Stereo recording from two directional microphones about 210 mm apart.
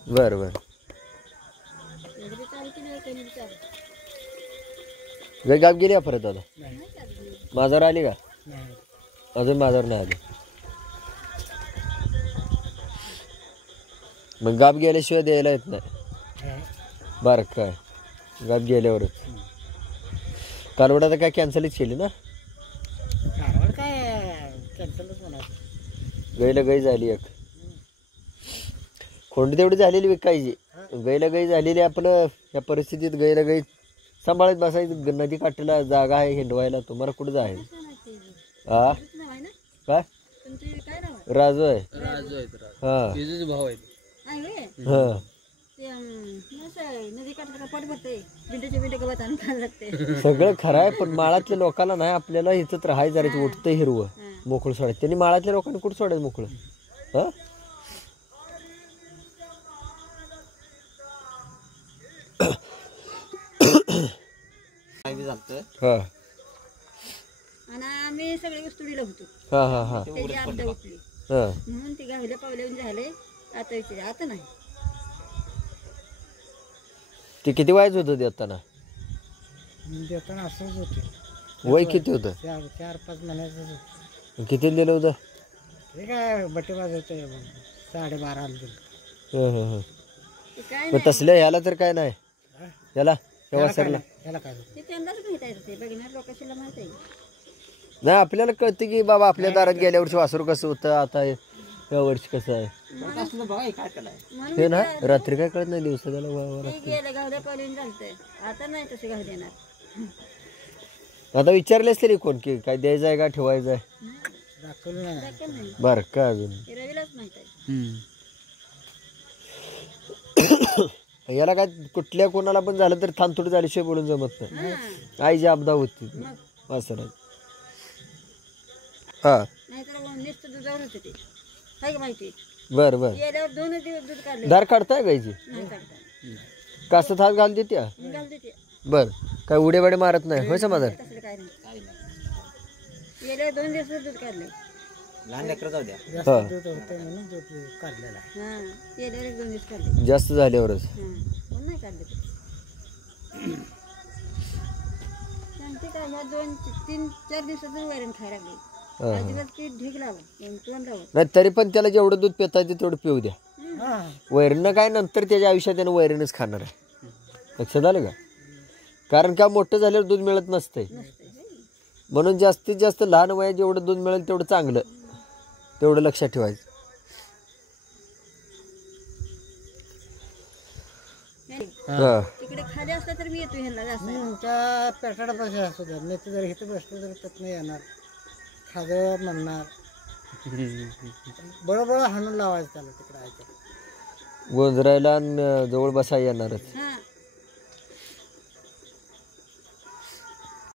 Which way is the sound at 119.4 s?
30° left (ahead or behind).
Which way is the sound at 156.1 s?
40° left (ahead or behind).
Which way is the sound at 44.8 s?
25° left (ahead or behind).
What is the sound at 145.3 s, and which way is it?
Speech, 50° right (ahead or behind).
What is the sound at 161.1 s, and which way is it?
Speech, 20° left (ahead or behind).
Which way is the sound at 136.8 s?
30° left (ahead or behind).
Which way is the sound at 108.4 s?
50° left (ahead or behind).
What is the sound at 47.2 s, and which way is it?
Speech, 35° left (ahead or behind).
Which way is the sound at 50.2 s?
25° left (ahead or behind).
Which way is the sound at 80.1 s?
50° left (ahead or behind).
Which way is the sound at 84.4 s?
25° left (ahead or behind).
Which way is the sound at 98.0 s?
30° left (ahead or behind).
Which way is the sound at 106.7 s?
60° left (ahead or behind).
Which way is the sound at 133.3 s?
50° left (ahead or behind).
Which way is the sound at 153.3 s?
50° right (ahead or behind).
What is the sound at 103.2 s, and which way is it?
Speech, 50° right (ahead or behind).